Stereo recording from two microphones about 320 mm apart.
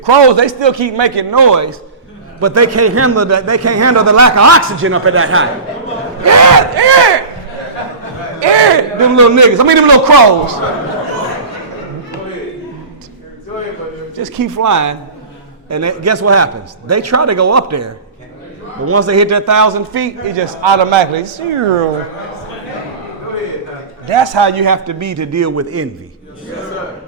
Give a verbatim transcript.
Crows, they still keep making noise, but they can't handle the, they can't handle the lack of oxygen up at that high. Yeah, yeah, yeah. Them little niggas. I mean, them little crows. Just keep flying, and they, guess what happens? They try to go up there, but once they hit that thousand feet, it just automatically zero. That's how you have to be to deal with envy.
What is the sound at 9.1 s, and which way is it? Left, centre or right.
A man's voice, right.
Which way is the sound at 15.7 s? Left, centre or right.
Right.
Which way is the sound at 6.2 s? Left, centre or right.
Right.